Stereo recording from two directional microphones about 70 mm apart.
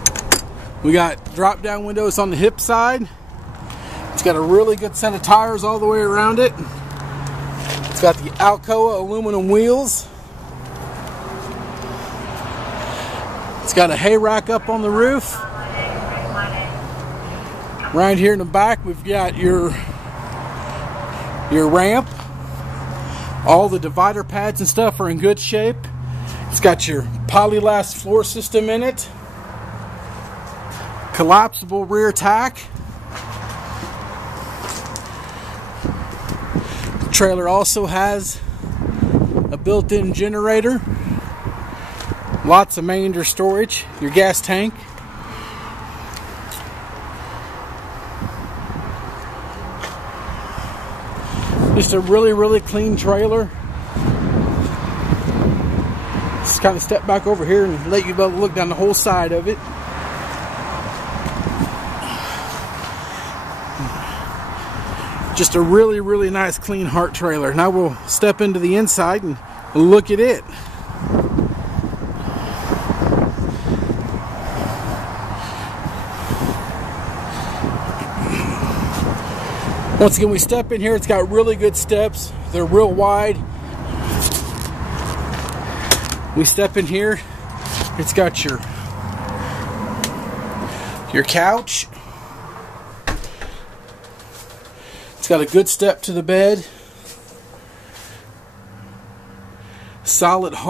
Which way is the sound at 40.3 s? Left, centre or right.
Centre.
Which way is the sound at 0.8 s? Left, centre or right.
Centre.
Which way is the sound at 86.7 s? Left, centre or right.
Centre.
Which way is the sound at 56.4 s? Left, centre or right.
Left.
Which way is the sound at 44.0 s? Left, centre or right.
Centre.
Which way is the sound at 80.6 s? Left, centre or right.
Centre.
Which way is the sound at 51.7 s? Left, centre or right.
Left.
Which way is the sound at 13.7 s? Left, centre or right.
Centre.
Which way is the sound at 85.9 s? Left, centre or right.
Left.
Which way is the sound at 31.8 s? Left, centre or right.
Centre.